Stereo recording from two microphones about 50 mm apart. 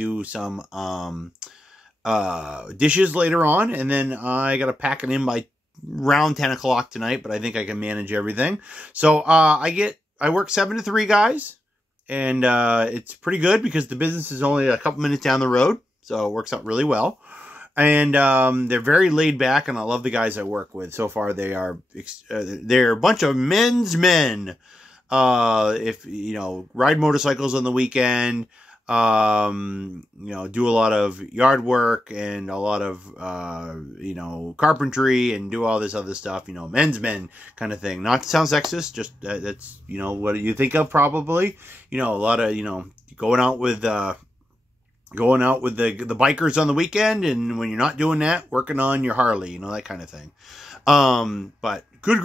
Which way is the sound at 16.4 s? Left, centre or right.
Centre.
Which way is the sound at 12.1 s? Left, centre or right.
Right.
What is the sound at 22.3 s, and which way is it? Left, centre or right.
Speech, centre.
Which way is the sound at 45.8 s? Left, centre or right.
Right.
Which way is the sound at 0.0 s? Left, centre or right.
Right.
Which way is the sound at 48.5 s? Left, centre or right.
Right.